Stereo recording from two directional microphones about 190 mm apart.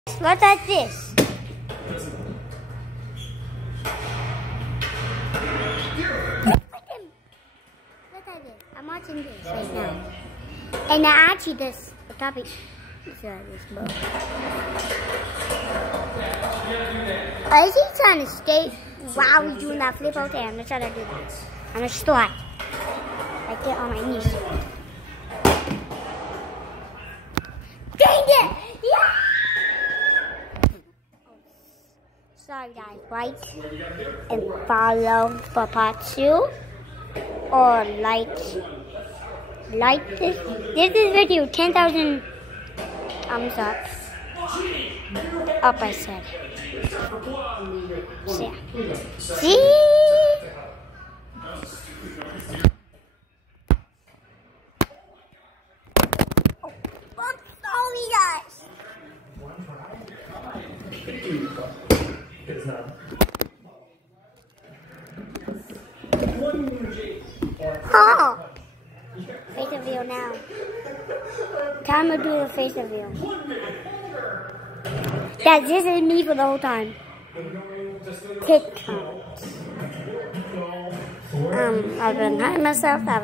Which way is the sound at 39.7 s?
10° left (ahead or behind).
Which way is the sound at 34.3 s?
Centre (ahead or behind).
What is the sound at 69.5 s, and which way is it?
Speech, 5° left (ahead or behind).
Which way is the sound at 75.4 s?
Centre (ahead or behind).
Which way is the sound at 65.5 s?
30° right (ahead or behind).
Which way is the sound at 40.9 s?
10° right (ahead or behind).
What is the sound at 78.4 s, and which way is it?
A woman's voice, 10° left (ahead or behind).